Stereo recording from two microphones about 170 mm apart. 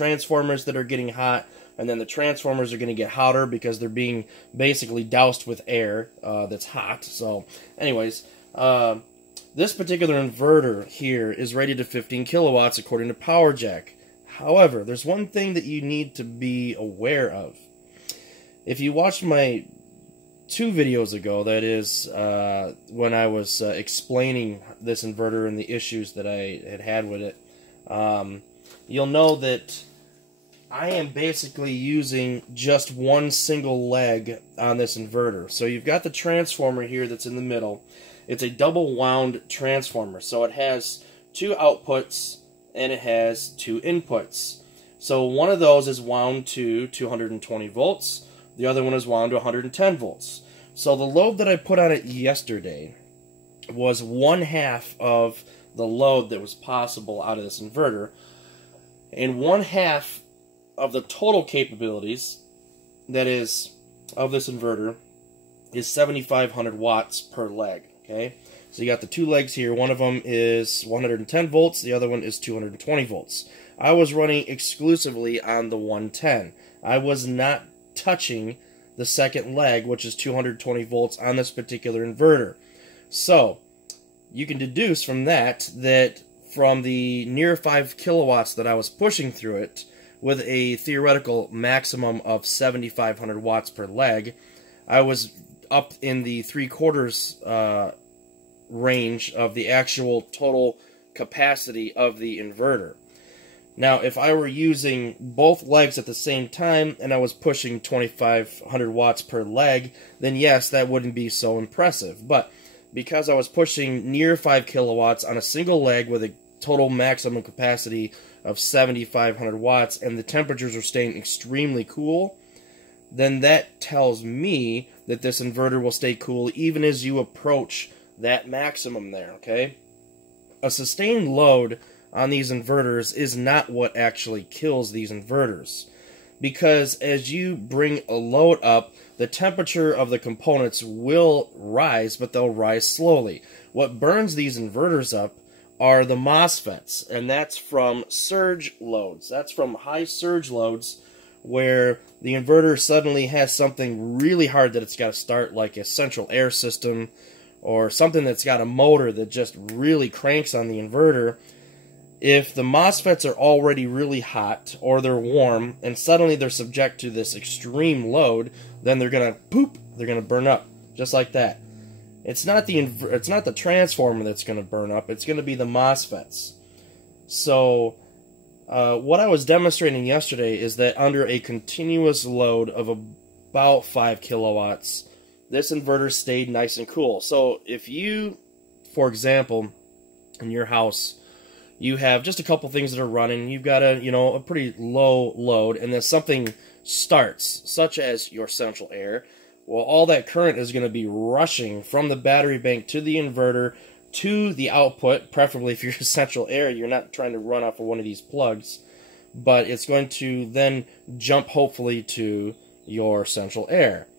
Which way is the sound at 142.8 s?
60° left (ahead or behind).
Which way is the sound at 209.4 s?
60° left (ahead or behind).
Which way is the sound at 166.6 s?
50° left (ahead or behind).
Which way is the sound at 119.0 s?
65° left (ahead or behind).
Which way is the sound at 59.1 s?
35° left (ahead or behind).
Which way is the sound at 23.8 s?
55° left (ahead or behind).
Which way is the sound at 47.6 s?
40° left (ahead or behind).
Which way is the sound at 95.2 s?
65° left (ahead or behind).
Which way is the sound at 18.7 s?
55° left (ahead or behind).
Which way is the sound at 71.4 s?
55° left (ahead or behind).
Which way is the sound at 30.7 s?
55° left (ahead or behind).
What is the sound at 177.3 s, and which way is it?
Speech, 50° left (ahead or behind).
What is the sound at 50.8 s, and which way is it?
Speech, 45° left (ahead or behind).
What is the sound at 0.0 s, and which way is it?
Speech, 40° left (ahead or behind).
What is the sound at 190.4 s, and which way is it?
Speech, 60° left (ahead or behind).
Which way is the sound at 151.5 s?
55° left (ahead or behind).